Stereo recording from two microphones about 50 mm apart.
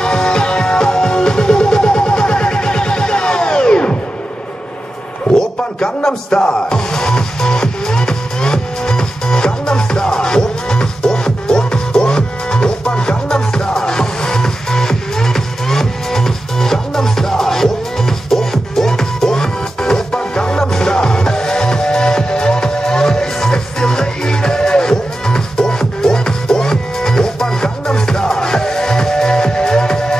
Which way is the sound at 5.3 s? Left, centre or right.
Centre.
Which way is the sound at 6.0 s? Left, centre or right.
Centre.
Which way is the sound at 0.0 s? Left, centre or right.
Centre.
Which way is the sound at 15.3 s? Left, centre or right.
Centre.